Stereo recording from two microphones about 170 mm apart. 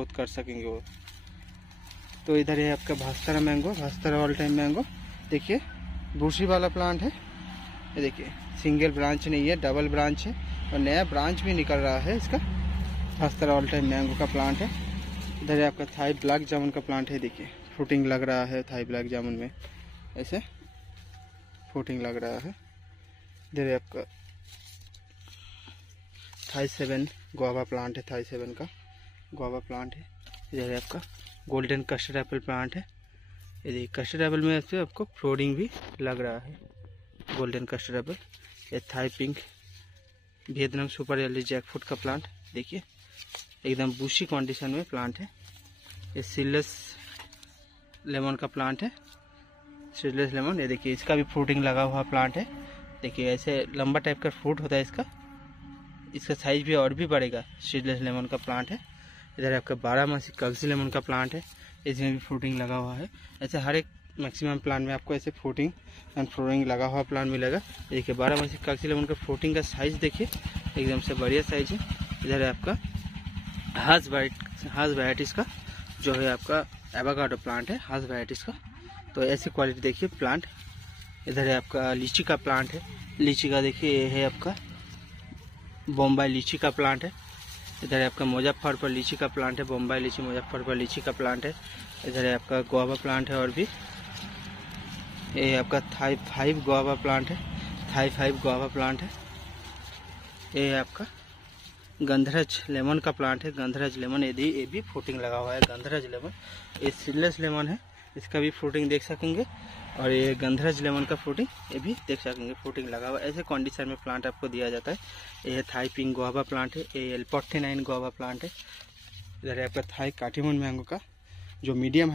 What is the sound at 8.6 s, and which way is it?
A man's voice, centre (ahead or behind).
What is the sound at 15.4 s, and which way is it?
A man's voice, 10° right (ahead or behind).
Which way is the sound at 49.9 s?
10° right (ahead or behind).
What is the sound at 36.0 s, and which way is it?
Speech, 10° right (ahead or behind).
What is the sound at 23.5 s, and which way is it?
Speech, 10° right (ahead or behind).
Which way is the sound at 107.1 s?
25° right (ahead or behind).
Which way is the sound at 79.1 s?
15° right (ahead or behind).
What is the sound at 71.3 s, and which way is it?
Speech, 10° right (ahead or behind).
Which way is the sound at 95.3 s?
Centre (ahead or behind).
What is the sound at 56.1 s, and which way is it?
A man's voice, 5° right (ahead or behind).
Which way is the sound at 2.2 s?
15° right (ahead or behind).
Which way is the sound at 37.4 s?
Centre (ahead or behind).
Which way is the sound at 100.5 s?
5° right (ahead or behind).